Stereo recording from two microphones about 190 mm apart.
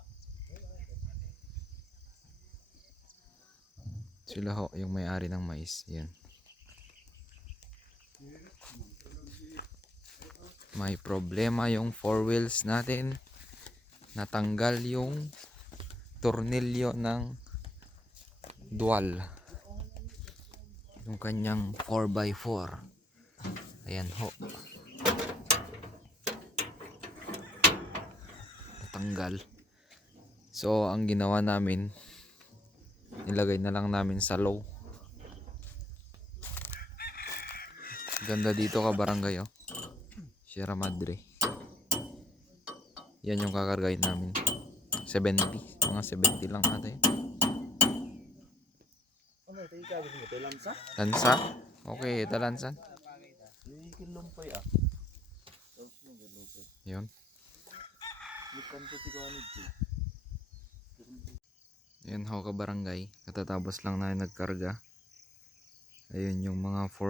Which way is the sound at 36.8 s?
55° left (ahead or behind).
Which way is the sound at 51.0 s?
5° left (ahead or behind).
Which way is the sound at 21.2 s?
10° left (ahead or behind).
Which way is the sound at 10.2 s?
55° left (ahead or behind).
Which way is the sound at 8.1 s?
60° left (ahead or behind).